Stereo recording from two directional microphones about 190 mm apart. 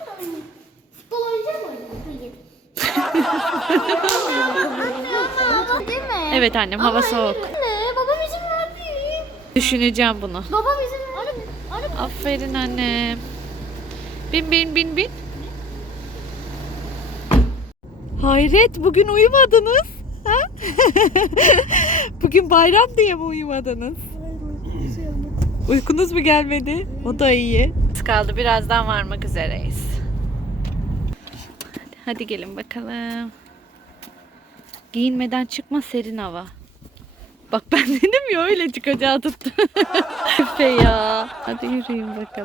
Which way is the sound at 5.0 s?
25° left (ahead or behind).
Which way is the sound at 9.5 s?
Centre (ahead or behind).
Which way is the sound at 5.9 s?
20° left (ahead or behind).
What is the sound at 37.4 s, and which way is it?
Speech, 5° left (ahead or behind).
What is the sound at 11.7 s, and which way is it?
Speech, centre (ahead or behind).